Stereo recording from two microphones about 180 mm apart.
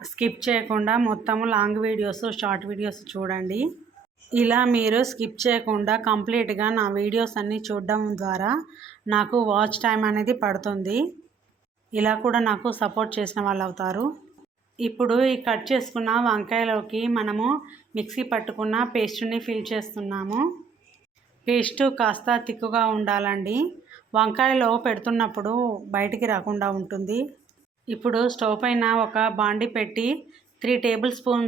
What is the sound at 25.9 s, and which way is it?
Speech, 10° right (ahead or behind).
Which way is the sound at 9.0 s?
Centre (ahead or behind).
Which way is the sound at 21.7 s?
5° left (ahead or behind).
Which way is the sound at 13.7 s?
15° right (ahead or behind).